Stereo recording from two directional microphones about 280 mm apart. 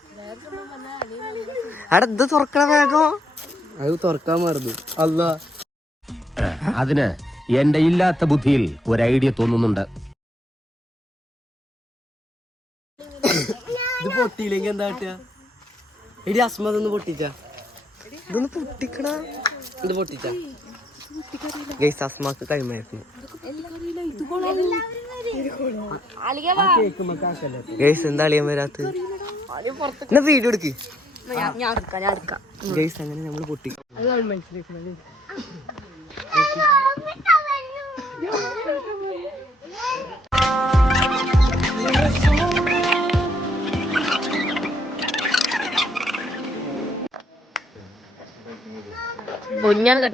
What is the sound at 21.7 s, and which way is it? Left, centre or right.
Speech, centre.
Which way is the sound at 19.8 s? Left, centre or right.
Right.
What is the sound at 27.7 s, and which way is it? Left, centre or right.
Speech, centre.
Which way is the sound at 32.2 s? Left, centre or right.
Centre.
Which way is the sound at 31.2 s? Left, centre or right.
Centre.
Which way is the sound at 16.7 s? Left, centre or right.
Centre.